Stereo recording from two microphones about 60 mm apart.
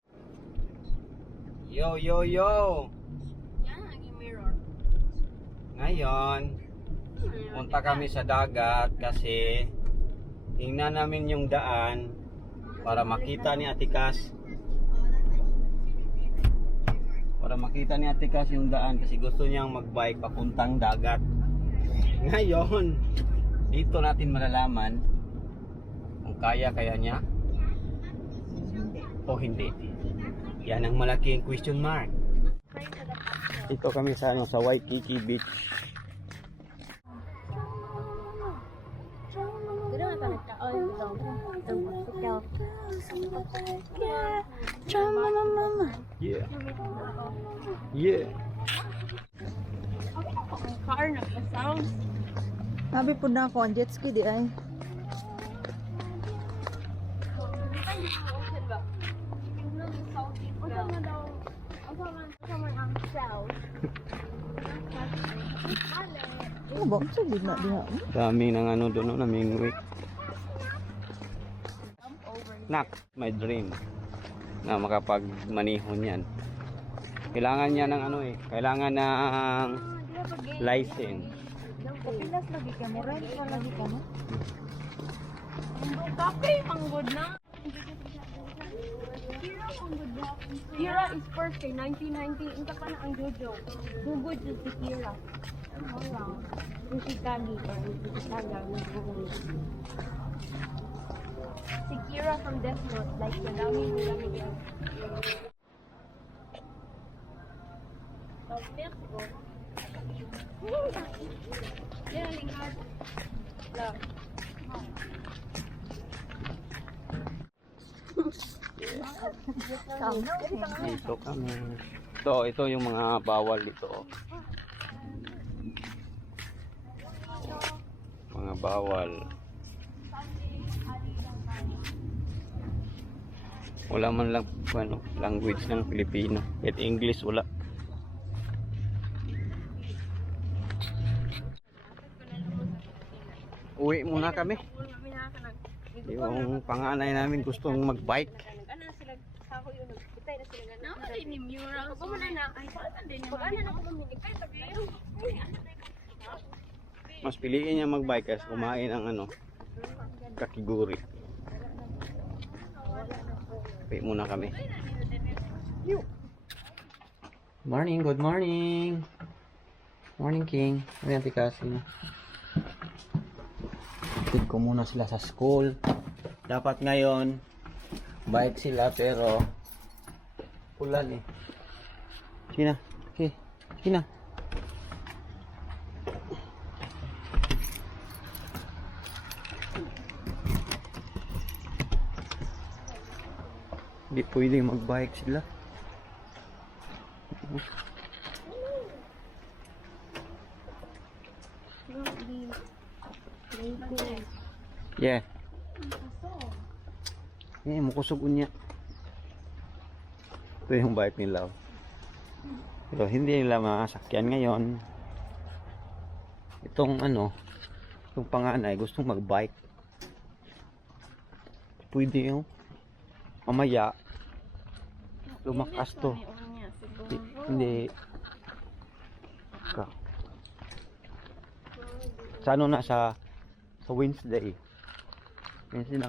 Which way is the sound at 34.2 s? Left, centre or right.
Left.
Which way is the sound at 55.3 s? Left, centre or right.
Right.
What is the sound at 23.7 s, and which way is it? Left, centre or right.
Speech, left.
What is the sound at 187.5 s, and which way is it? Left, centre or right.
Keys jangling, right.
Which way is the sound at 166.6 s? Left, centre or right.
Right.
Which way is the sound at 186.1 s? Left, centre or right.
Centre.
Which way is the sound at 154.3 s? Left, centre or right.
Left.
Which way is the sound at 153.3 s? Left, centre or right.
Left.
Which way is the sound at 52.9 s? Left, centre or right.
Right.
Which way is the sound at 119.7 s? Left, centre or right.
Right.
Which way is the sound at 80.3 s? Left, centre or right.
Centre.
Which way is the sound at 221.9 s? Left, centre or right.
Centre.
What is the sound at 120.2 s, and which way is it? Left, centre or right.
Speech, right.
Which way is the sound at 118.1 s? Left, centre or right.
Right.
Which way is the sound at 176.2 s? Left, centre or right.
Centre.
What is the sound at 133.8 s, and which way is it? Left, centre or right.
Music, right.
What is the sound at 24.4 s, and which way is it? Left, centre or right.
Speech, left.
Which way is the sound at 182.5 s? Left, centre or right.
Right.